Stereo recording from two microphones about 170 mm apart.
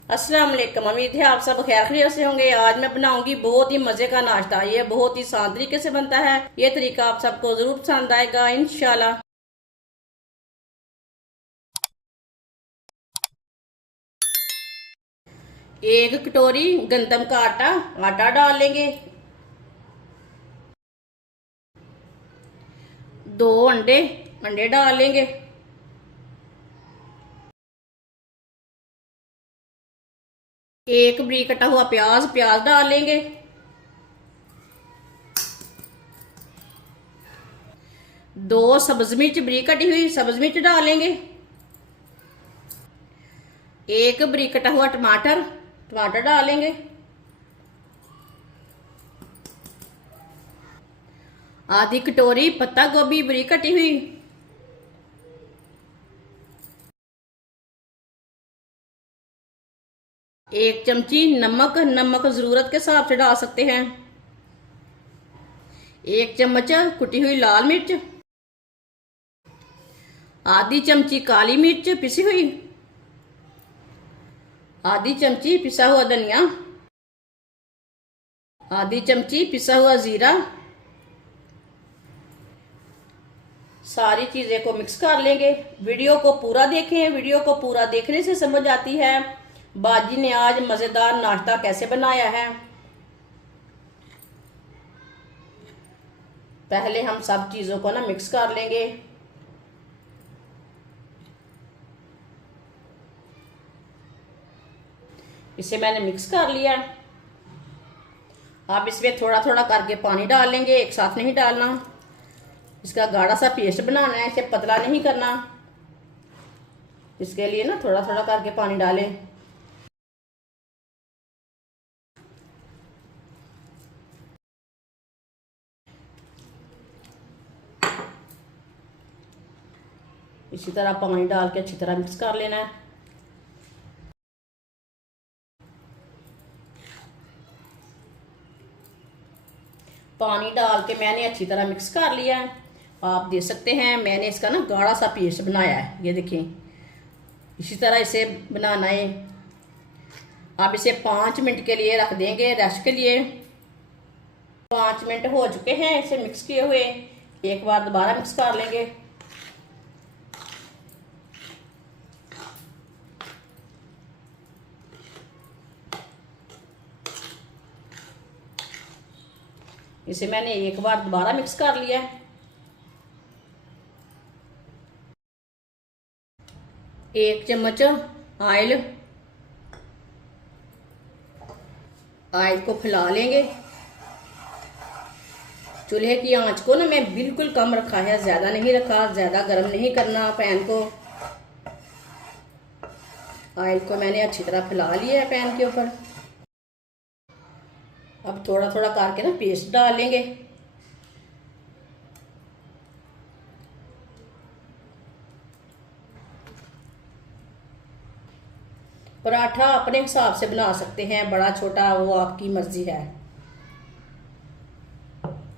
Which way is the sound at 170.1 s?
40° left (ahead or behind).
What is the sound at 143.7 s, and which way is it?
Speech, 60° left (ahead or behind).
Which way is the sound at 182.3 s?
55° left (ahead or behind).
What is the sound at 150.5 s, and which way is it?
Speech, 55° left (ahead or behind).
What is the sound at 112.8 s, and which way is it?
Speech, 55° left (ahead or behind).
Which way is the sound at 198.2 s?
45° left (ahead or behind).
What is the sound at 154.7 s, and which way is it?
A woman's voice, 55° left (ahead or behind).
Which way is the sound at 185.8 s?
55° left (ahead or behind).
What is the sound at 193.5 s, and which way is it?
A woman's voice, 60° left (ahead or behind).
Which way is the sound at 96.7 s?
45° left (ahead or behind).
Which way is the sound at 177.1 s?
55° left (ahead or behind).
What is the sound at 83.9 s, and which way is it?
A woman's voice, 50° left (ahead or behind).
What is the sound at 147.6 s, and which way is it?
Speech, 50° left (ahead or behind).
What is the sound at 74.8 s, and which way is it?
A woman's voice, 60° left (ahead or behind).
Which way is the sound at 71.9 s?
65° left (ahead or behind).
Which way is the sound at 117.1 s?
45° left (ahead or behind).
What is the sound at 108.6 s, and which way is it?
Speech, 50° left (ahead or behind).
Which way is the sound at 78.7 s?
60° left (ahead or behind).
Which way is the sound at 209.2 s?
50° left (ahead or behind).